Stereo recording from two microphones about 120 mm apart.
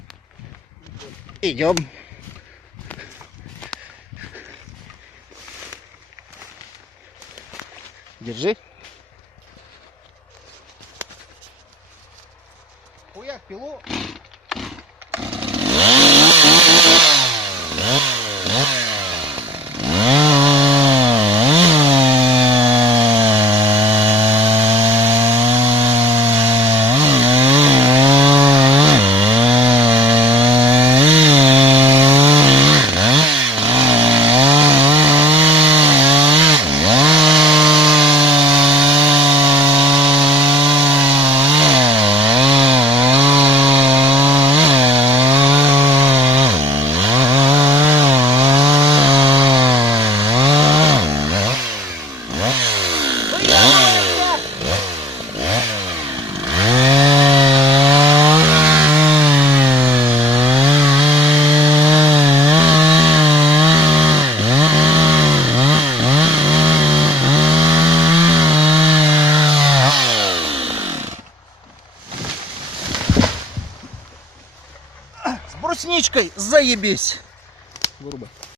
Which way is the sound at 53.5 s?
55° right (ahead or behind).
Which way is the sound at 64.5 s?
15° right (ahead or behind).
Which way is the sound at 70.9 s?
65° right (ahead or behind).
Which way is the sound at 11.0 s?
20° right (ahead or behind).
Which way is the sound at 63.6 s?
25° right (ahead or behind).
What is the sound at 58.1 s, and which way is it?
Chainsaw, 20° right (ahead or behind).